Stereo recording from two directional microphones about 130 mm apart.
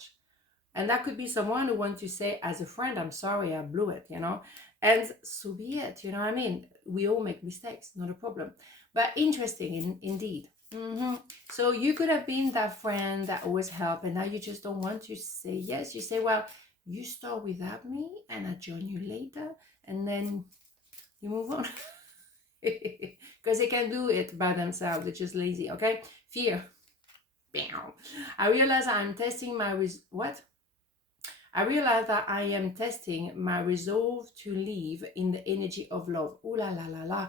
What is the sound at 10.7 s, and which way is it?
Humming, 35° right (ahead or behind).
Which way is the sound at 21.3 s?
25° right (ahead or behind).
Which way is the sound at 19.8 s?
20° right (ahead or behind).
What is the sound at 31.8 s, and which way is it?
Speech, 20° right (ahead or behind).